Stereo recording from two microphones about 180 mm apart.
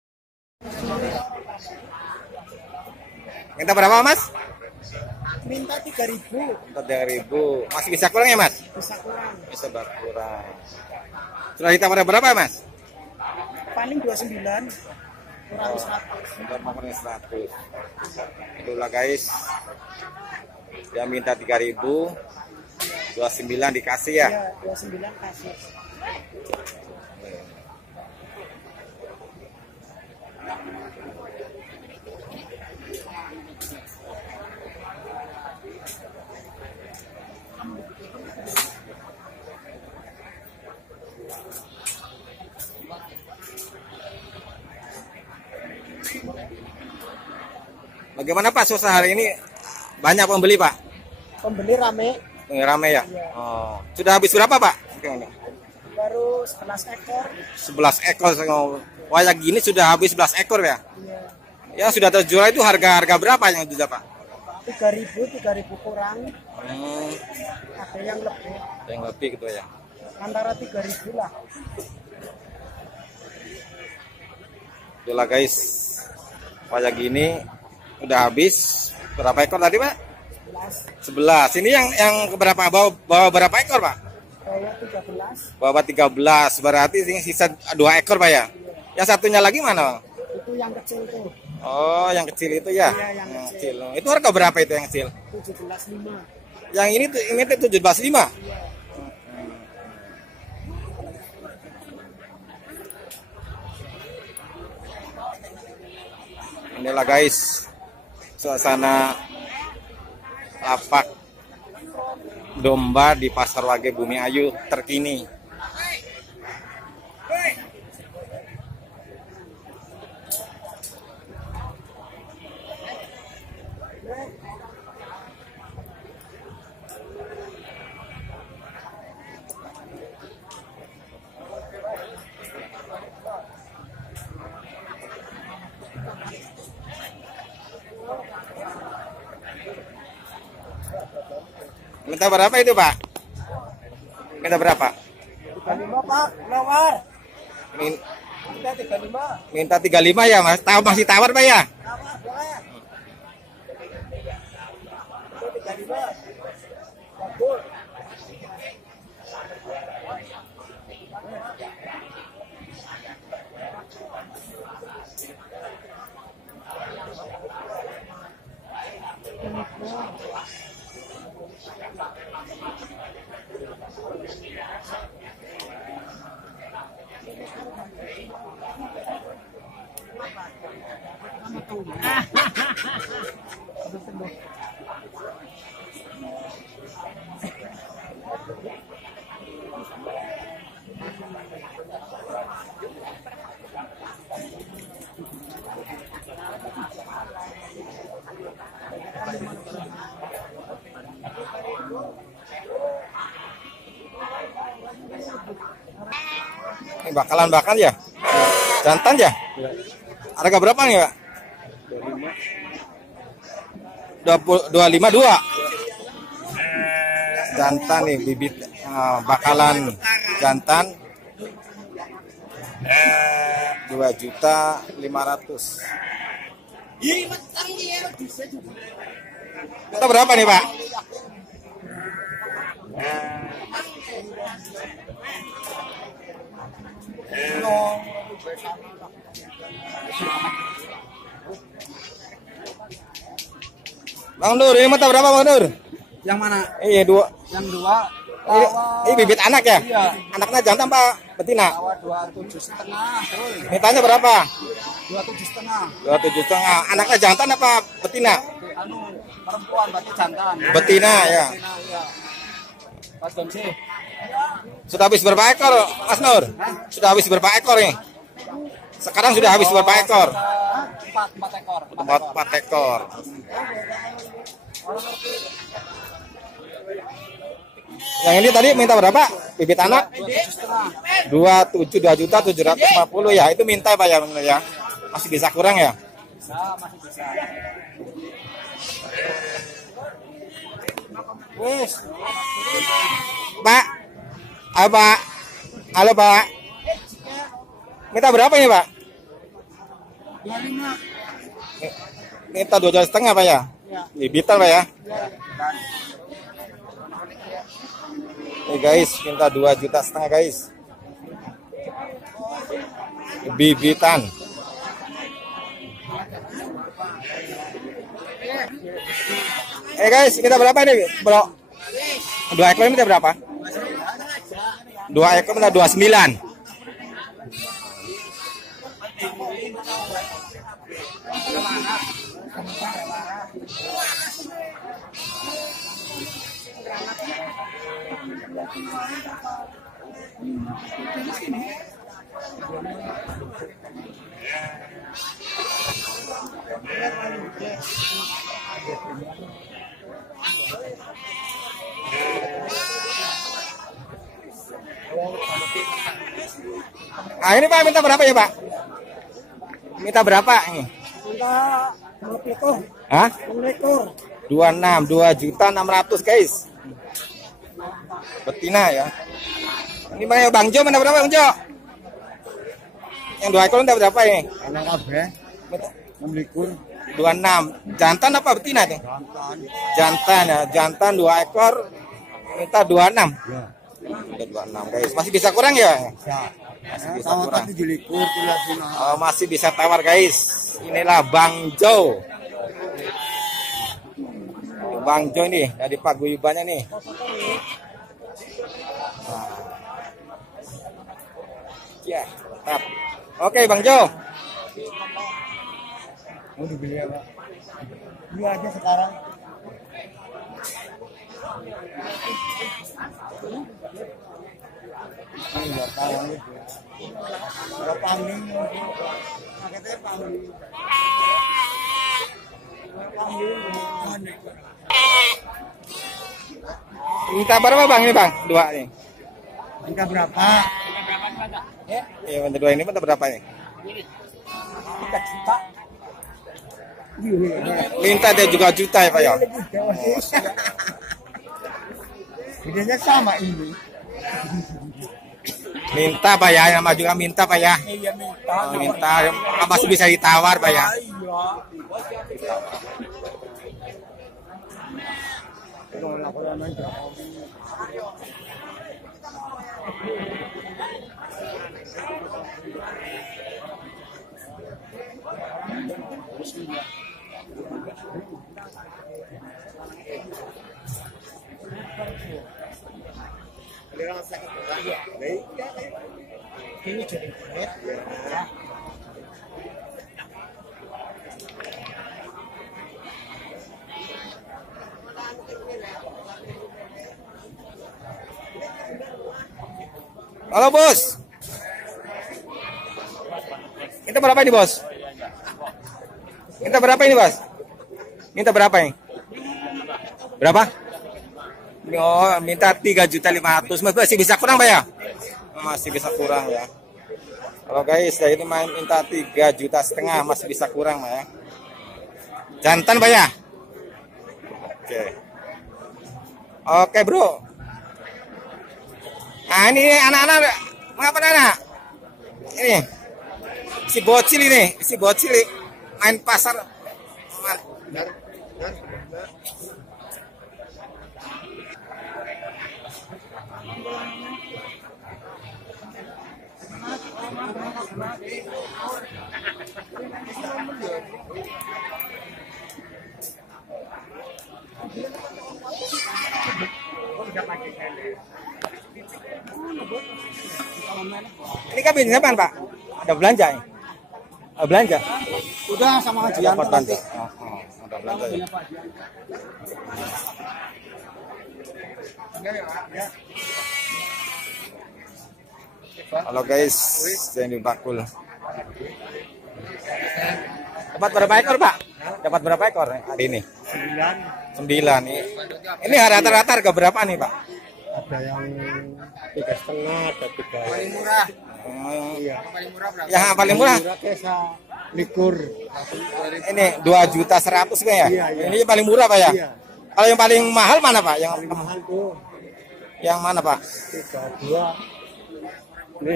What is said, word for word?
Minta berapa, Mas? Minta tiga ribu. Minta tiga ribu. Masih bisa kurang ya, Mas? Bisa kurang. Bisa berkurang. Sudah ditambah berapa, Mas? Paling dua puluh sembilan. Kurang seratus. Kurang seratus. Itulah guys. Dia minta tiga ribu. dua puluh sembilan dikasih ya? Iya, dua puluh sembilan kasih. Bagaimana Pak suasana hari ini? Banyak pembeli Pak? Pembeli rame. Rame ya? Iya. Oh. Sudah habis berapa Pak? Baru sebelas ekor. sebelas ekor. Wah ya gini sudah habis sebelas ekor ya? Iya. Ya sudah terjual itu harga-harga berapa yang sudah Pak? tiga ribu, tiga ribu kurang. Hmm. Ada yang lebih. Ada yang lebih gitu ya? Antara tiga ribu lah. Itulah guys. Kayak gini udah habis. Berapa ekor tadi Pak? sebelas. Ini yang yang berapa? Bawa, bawa berapa ekor Pak? Bawa tiga belas. Bawa tiga belas. Berarti sisa dua ekor Pak ya? Iya. Yang satunya lagi mana? Itu yang kecil tuh. Oh, yang kecil itu ya? Iya, yang, yang kecil. kecil. Itu harga berapa itu yang kecil? tujuh belas lima. Yang ini tuh ini tuh tujuh belas lima. Iya. Inilah guys suasana lapak domba di Pasar Wage Bumi Ayu terkini. Minta berapa itu Pak? Minta berapa? tiga puluh lima Pak, nawar. Min minta tiga puluh lima. Minta tiga puluh lima ya Mas? Tahu masih tawar Pak ya? Tawar boleh. tiga puluh lima. Bagus. Ini bakalan-bakal ya? Jantan ya? Harga berapa nih Pak? dua puluh lima dua. Jantan nih bibit uh, bakalan jantan dua juta lima ratus. Kita berapa nih Pak? Bang Nur, ini mata berapa Bang Nur? Yang mana? Iya dua. Yang dua. Ini, ini bibit anak ya? Iya. Anaknya jantan Pak, betina? Dua tujuh setengah. Mintanya berapa? Dua tujuh setengah. Dua tujuh setengah. Anaknya jantan apa betina? Anu perempuan berarti jantan. Betina ya. Betina ya. Pas Domsi. Sudah habis berapa ekor Mas Nur? Hah? Sudah habis berapa ekor nih? Sekarang sudah habis berapa ekor? Empat, empat ekor. Empat, empat ekor. Yang ini tadi minta berapa? Bibit anak? Dua tujuh dua juta tujuh ratus lima puluh ya. Itu minta Pak ya, ya. Masih bisa kurang ya? Bisa, masih bisa. Wes. Pak. Halo Pak. Halo Pak. Minta berapa ini Pak? dua puluh lima. Minta dua juta setengah Pak ya? Ya. Di Bital Pak ya? Ya. Nih guys, minta dua juta setengah guys. Bibitan. Eh guys, minta berapa nih bro? Dua ekor minta berapa? Dua ekor minta dua sembilan. Ah ini Pak minta berapa ya Pak? Minta berapa ini? Minta dua ekor. Hah? dua ekor. dua puluh enam, dua juta enam ratus guys. Betina ya. Ini mana Bang Jo minta berapa Bang Jo? Yang dua ekor minta berapa ini? enam likur. dua puluh enam. Jantan apa betina nih? Jantan. Jantan ya, jantan dua ekor minta dua puluh enam. Ya. Minta dua puluh enam guys. Masih bisa kurang ya? Ya. Masih bisa ya, kurang. Likur, oh, masih bisa tawar guys. Inilah Bang Jo. Bang Jo nih dari paguyubannya nih. Nah. Ya, mantap. Oke Bang Jo. Mau dibeli apa? Ini aja sekarang. Ini enggak tahu nih. Kalau pangling, paketnya pangling. Pangling. Minta berapa Bang ini Bang? Dua nih. Minta berapa? Ya, ya minta dua ini minta berapa nih? Minta juta. Minta dia juga juta ya Pak ya? Bedanya sama ini. Minta Pak ya, nama juga minta Pak ya? Iya minta. Oh, minta, masih bisa ditawar Pak ya? Ini jadi kulit. Halo bos. Minta berapa ini bos? Minta berapa ini bos? Minta berapa ini? Berapa? Oh, minta tiga juta lima ratus. Masih bisa kurang Pak ya? Masih bisa kurang ya. Kalau guys, saya ini main minta tiga juta setengah, masih bisa kurang Pak ya. Jantan Pak ya? Oke. Oke bro. Nah ini anak-anak, mengapa anak? Ini si bocil ini, si bocil main pasar. Ini kan bisnis apaan Pak? Ada belanja ya? Ada belanja? Udah sama Hajian. Dapat belanja. Oh, oh, ada belanja ya. Halo guys, jadi bakul. Dapat berapa ekor Pak? Dapat berapa ekor hari ini? Sembilan. Sembilan. Ini rata-rata harga berapa nih Pak? Ada yang tiga setengah, ada tiga. Paling murah. Oh, iya. Paling murah berapa? Yang paling murah? Kesa likur. Ini dua juta seratus kan ya? Iya, iya. Ini paling murah Pak ya? Iya. Kalau yang paling mahal mana Pak? Yang paling mahal tuh. Yang mana Pak? Tiga dua.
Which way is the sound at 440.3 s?
60° left (ahead or behind).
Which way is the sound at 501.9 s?
Centre (ahead or behind).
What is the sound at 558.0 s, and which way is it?
Speech, centre (ahead or behind).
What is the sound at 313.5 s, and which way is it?
Speech, centre (ahead or behind).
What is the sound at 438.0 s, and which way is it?
Speech, centre (ahead or behind).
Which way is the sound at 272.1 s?
5° right (ahead or behind).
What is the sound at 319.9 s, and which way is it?
Speech, centre (ahead or behind).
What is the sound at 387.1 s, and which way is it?
A man's voice, 60° right (ahead or behind).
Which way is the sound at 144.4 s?
5° right (ahead or behind).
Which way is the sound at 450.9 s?
25° left (ahead or behind).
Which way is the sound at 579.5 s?
50° right (ahead or behind).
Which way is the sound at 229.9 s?
Centre (ahead or behind).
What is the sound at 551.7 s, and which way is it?
Speech, centre (ahead or behind).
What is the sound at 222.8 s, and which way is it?
Sheep, 40° left (ahead or behind).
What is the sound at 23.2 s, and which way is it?
Speech, 5° right (ahead or behind).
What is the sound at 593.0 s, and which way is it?
Speech, centre (ahead or behind).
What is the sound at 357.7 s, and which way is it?
Speech, 5° left (ahead or behind).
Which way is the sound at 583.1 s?
Centre (ahead or behind).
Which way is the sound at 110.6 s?
Centre (ahead or behind).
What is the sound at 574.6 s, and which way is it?
Speech, centre (ahead or behind).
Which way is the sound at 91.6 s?
Centre (ahead or behind).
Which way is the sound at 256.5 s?
Centre (ahead or behind).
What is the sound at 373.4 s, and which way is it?
Speech, centre (ahead or behind).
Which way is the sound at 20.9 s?
5° right (ahead or behind).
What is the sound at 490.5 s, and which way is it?
A man's voice, centre (ahead or behind).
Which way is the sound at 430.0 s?
60° left (ahead or behind).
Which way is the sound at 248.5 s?
Centre (ahead or behind).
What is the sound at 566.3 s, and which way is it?
Speech, centre (ahead or behind).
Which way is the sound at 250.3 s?
Centre (ahead or behind).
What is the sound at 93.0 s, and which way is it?
Speech, 50° left (ahead or behind).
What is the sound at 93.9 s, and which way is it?
Speech, centre (ahead or behind).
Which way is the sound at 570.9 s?
10° right (ahead or behind).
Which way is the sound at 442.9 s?
50° left (ahead or behind).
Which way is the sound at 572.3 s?
15° right (ahead or behind).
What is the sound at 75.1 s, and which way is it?
Speech, 5° right (ahead or behind).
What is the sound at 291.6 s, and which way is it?
Speech, 35° left (ahead or behind).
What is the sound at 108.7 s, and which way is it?
A man's voice, 5° right (ahead or behind).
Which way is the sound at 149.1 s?
Centre (ahead or behind).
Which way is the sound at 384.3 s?
Centre (ahead or behind).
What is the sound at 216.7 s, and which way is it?
Sheep, 45° left (ahead or behind).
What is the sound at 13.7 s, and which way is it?
Speech, 45° left (ahead or behind).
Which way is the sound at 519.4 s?
Centre (ahead or behind).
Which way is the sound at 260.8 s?
Centre (ahead or behind).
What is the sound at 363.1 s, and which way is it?
Speech, 10° left (ahead or behind).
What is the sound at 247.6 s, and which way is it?
Speech, 25° right (ahead or behind).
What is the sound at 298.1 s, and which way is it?
Speech, 5° left (ahead or behind).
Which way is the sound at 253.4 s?
Centre (ahead or behind).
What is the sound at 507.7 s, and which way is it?
Speech, 5° left (ahead or behind).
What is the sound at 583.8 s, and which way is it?
Speech, 60° right (ahead or behind).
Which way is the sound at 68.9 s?
Centre (ahead or behind).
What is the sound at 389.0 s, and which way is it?
Speech, centre (ahead or behind).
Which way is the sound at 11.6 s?
5° right (ahead or behind).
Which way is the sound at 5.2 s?
50° left (ahead or behind).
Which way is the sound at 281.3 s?
Centre (ahead or behind).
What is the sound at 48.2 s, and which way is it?
Speech, 5° right (ahead or behind).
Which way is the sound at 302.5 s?
Centre (ahead or behind).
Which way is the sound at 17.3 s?
40° left (ahead or behind).